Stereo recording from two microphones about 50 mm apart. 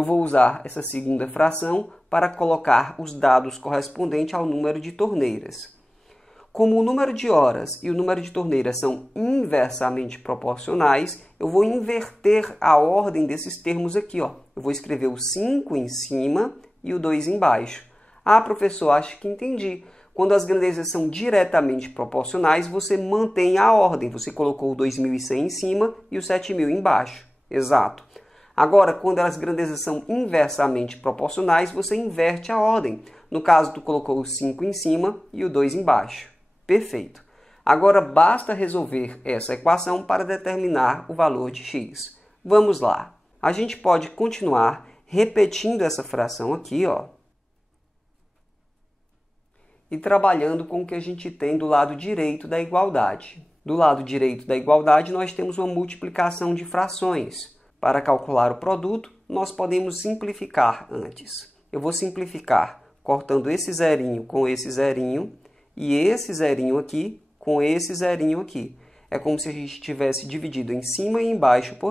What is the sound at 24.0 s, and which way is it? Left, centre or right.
Speech, centre.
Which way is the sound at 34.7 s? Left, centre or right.
Centre.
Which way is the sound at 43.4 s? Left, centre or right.
Centre.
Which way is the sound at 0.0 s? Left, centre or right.
Left.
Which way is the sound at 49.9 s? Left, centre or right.
Left.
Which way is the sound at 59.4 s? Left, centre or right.
Centre.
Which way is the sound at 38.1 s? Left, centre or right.
Left.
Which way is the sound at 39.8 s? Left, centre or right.
Centre.